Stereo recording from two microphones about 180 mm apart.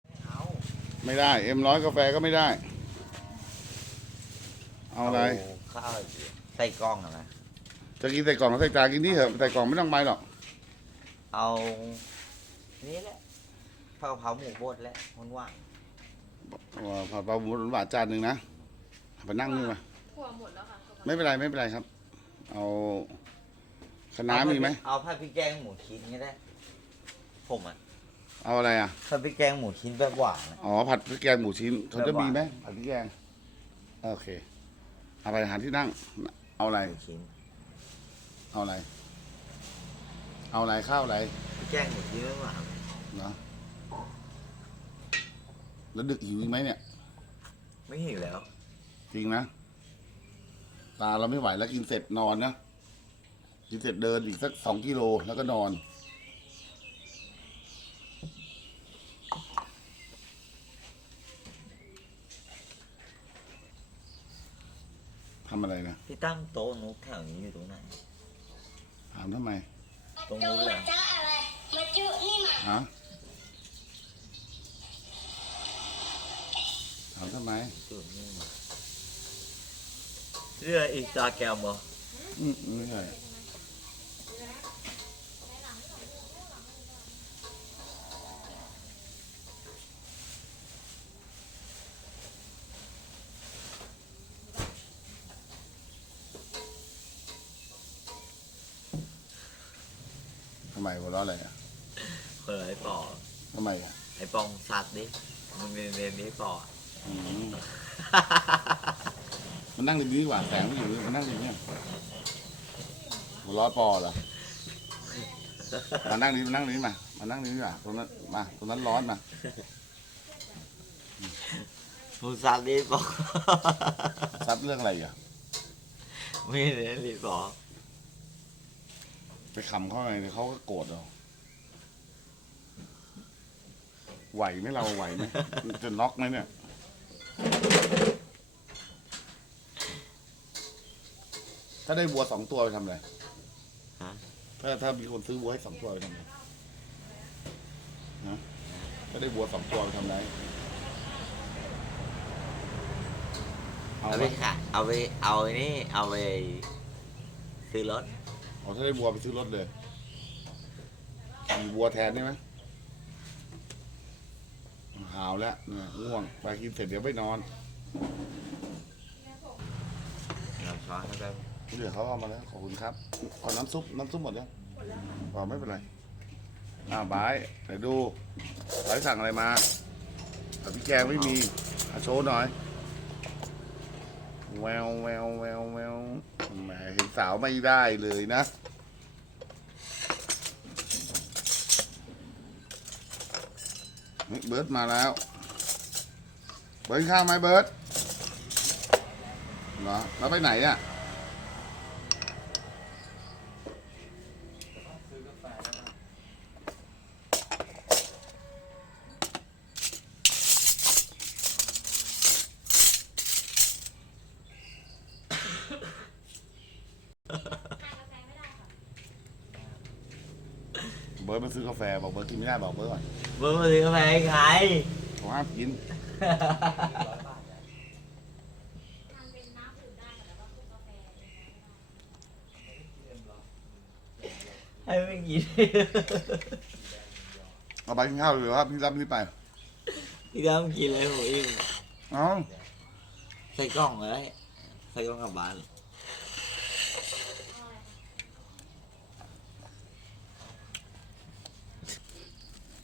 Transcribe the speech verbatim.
ไม่ได้เอ็มร้อยกาแฟก็ไม่ได้เอาอะไรข้าวใส่กล่องนะจะกินใส่กล่องใส่จานกินนี่เหรอใส่กล่องไม่ต้องไปหรอกเอานี่แหละผัดกะเพราหมูบดและหวานหวานผัดกะเพราหมูหวานจานหนึ่งนะไปนั่งนี่มาถั่วหมดแล้วค่ะไม่เป็นไรไม่เป็นไรครับเอาคะน้ามีไหมเอาผัดพริกแกงหมูชิ้นก็ได้ผมอ่ะเอาอะไรอ่ะผัดพริกแกงหมูชิ้นแบบหวานอ๋อผัดพริกแกงหมูชิ้นเขาจะมีไหมผัดพริกแกงโอเคเอาไปหาที่นั่งเอาอะไรชิ้นเอาอะไรเอาอะไรข้าวอะไรพริกแกงหมูชิ้นแบบหวานเนาะแล้วดึกหิวอีกไหมเนี่ยไม่หิวแล้วจริงนะตาเราไม่ไหวแล้วกินเสร็จนอนนะกินเสร็จเดินอีกสักสองกิโลแล้วก็นอนทำอะไรนะพี่ตั้งโต๊ะนุ๊กแถวนี้อยู่ตรงไหนถามทำไมตรงนู้นแหละมาจุนี่มาฮะถามทำไมจุนี่มาเรื่องอินสตาแกรมเหรออืมไม่ใช่ทำไมหัวเราะอะไรอ่ะเปิดไอ้ปอทำไมอ่ะไอ้ปองสัตว์ดิมึงเรียนเรียนนี้ปอมันนั่งดีดีกว่าแสงไม่อยู่มันนั่งดีเนี่ยหัวเราะปอเหรอมานั่งนี้มานั่งนี้มามานั่งนี้ดีกว่าตรงนั้นมาตรงนั้นร้อนมามึงสัตว์ดิปอสัตว์เรื่องอะไรอ่ะไม่เรียนดิปอไปขำเขาไงเขาก็โกรธเราไหวไหมเราไหวไหมจะน็อกไหมเนี่ยถ้าได้วัวสองตัวไปทำอะไรถ้าถ้ามีคนซื้อวัวให้สองตัวไปทำอะไรนะถ้าได้วัวสองตัวไปทำอะไรเอาไปค่ะเอาไปเอาไอ้นี่เอาไปซื้อรถอ๋อถ้าได้วัวไปซื้อรถเลยมีวัวแทนได้ไหมหาวแล้วง่วงไปกินเสร็จเดี๋ยวไปนอนน้ำช้อนครับเดี๋ยวเขาเอามาแล้วขอบคุณครับขอน้ำซุปน้ำซุปหมดแล้วอ๋อไม่เป็นไรอ่าบายไหนดูบายสั่งอะไรมาแต่พี่แกงไม่มีอ่ะโชว์หน่อยแววแววแววแววแหมเห็นสาวไม่ได้เลยนะเบิร์ดมาแล้วเบิร์ดข้าวไหมเบิร์ดเหรอแล้วไปไหนอ่ะเบิร์ดมาซื้อกาแฟบอกเบิร์ดกินไม่ได้บอกเบิร์ดก่อนเบิร์ดมาซื้อกาแฟให้ใครเขาห้ามกินให้ไม่กินเอาไปกินข้าวหรือว่าพี่รับนี่ไปพี่รับกินเลยหมูอิ่มอ๋อใส่กล่องเลยใส่กล่องกลับบ้าน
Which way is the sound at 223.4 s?
5° left (ahead or behind).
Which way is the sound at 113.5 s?
30° left (ahead or behind).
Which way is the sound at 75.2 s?
40° left (ahead or behind).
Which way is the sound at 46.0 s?
20° left (ahead or behind).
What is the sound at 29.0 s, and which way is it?
Speech, 15° left (ahead or behind).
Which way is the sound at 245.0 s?
35° left (ahead or behind).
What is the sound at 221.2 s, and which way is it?
Speech, 10° right (ahead or behind).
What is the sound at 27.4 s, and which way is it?
Speech, 5° left (ahead or behind).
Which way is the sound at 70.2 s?
40° left (ahead or behind).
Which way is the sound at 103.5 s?
30° left (ahead or behind).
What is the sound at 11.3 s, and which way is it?
Speech, 10° left (ahead or behind).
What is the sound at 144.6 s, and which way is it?
Speech, 35° right (ahead or behind).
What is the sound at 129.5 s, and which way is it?
Speech, 45° right (ahead or behind).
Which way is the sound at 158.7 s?
40° right (ahead or behind).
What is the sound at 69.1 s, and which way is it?
Speech, 45° left (ahead or behind).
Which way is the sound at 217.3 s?
10° left (ahead or behind).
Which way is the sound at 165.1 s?
35° right (ahead or behind).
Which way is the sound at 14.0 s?
Centre (ahead or behind).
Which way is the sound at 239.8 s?
30° left (ahead or behind).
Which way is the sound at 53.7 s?
25° left (ahead or behind).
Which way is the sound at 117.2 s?
15° right (ahead or behind).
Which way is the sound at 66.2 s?
10° left (ahead or behind).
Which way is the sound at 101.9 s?
5° left (ahead or behind).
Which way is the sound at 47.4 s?
10° left (ahead or behind).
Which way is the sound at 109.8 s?
30° left (ahead or behind).